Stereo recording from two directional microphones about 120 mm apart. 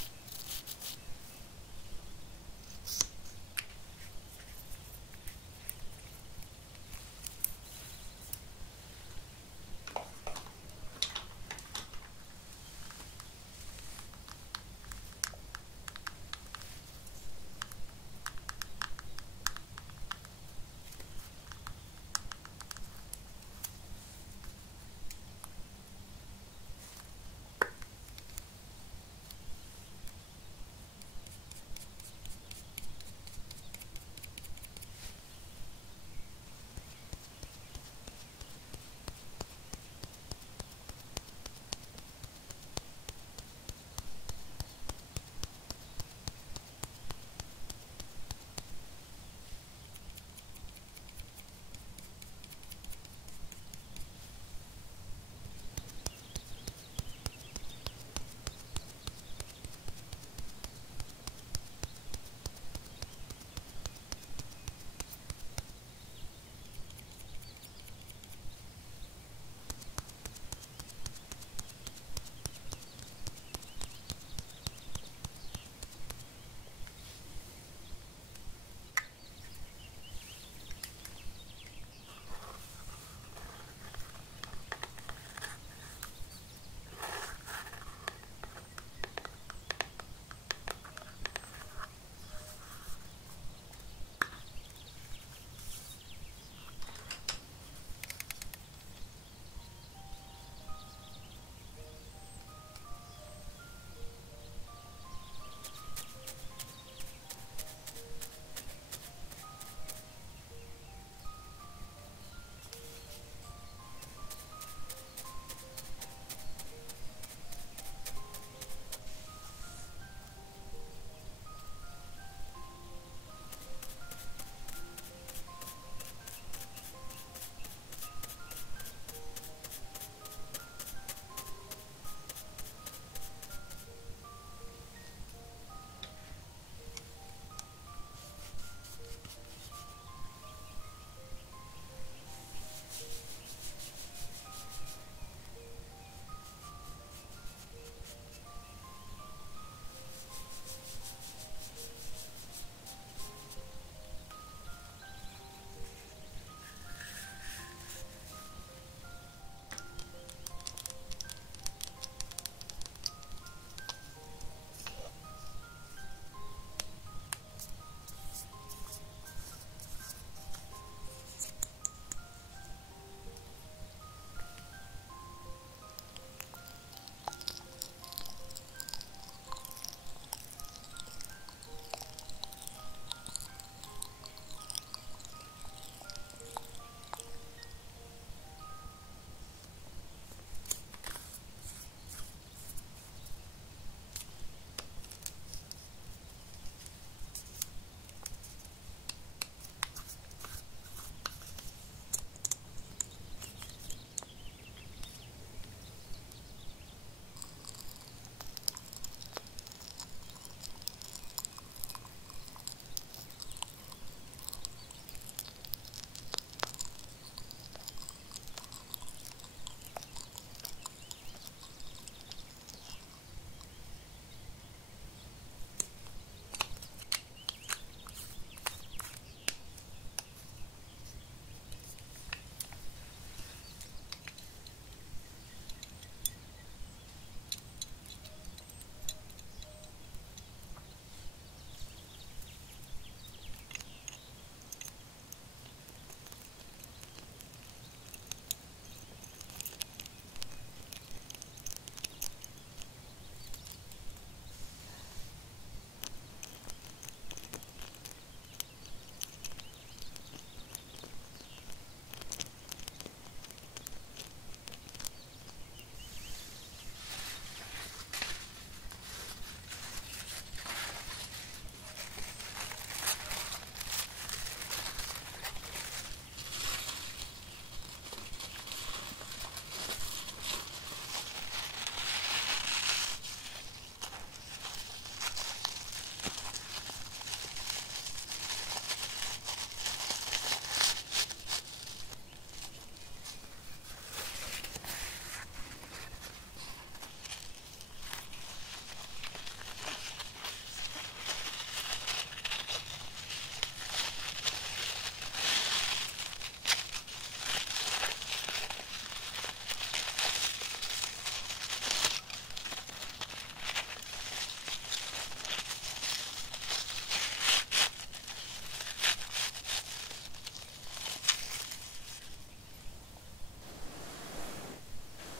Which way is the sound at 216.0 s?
5° right (ahead or behind).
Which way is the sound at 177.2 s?
5° right (ahead or behind).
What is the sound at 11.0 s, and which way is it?
Tick-tock, 40° right (ahead or behind).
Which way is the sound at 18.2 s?
25° right (ahead or behind).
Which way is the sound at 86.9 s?
20° right (ahead or behind).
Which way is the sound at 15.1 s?
25° right (ahead or behind).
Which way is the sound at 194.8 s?
20° right (ahead or behind).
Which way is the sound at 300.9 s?
15° left (ahead or behind).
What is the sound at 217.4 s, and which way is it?
Chewing, 5° right (ahead or behind).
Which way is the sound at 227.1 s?
20° right (ahead or behind).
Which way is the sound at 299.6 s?
Centre (ahead or behind).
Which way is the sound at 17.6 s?
30° right (ahead or behind).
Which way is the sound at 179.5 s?
Centre (ahead or behind).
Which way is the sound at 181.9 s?
5° left (ahead or behind).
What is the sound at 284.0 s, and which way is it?
Walk, 25° right (ahead or behind).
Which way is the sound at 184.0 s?
5° right (ahead or behind).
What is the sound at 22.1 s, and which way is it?
Computer keyboard, 25° right (ahead or behind).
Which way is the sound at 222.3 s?
5° right (ahead or behind).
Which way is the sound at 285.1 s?
25° right (ahead or behind).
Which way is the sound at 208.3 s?
10° right (ahead or behind).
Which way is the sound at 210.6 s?
5° right (ahead or behind).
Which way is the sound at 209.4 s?
10° right (ahead or behind).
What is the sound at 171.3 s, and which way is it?
Telephone dialing, 25° right (ahead or behind).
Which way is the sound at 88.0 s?
20° right (ahead or behind).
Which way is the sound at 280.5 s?
45° right (ahead or behind).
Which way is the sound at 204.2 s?
25° right (ahead or behind).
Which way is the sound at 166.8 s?
20° right (ahead or behind).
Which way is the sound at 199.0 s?
20° right (ahead or behind).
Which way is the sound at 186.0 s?
Centre (ahead or behind).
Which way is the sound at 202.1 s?
25° right (ahead or behind).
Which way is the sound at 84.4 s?
20° right (ahead or behind).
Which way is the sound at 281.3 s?
25° right (ahead or behind).